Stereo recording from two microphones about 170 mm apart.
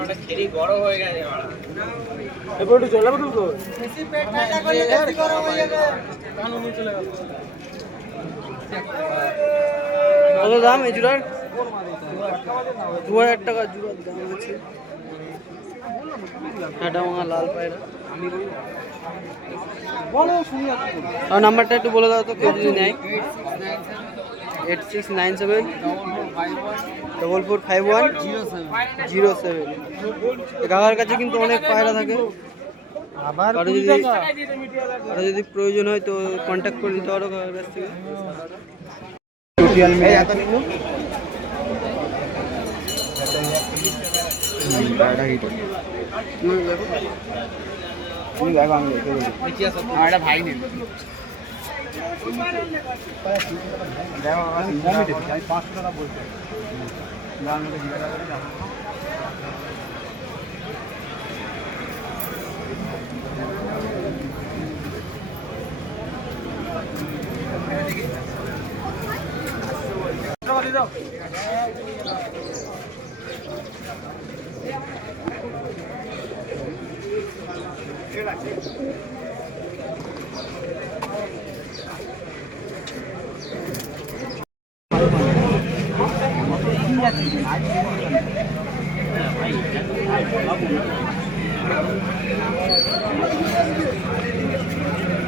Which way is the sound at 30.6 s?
10° right (ahead or behind).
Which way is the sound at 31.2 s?
10° left (ahead or behind).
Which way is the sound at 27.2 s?
20° right (ahead or behind).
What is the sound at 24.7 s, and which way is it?
Speech, 25° right (ahead or behind).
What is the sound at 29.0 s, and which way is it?
Speech, 20° right (ahead or behind).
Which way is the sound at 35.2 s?
15° left (ahead or behind).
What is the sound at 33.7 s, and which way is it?
Speech, 40° right (ahead or behind).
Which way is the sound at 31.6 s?
20° left (ahead or behind).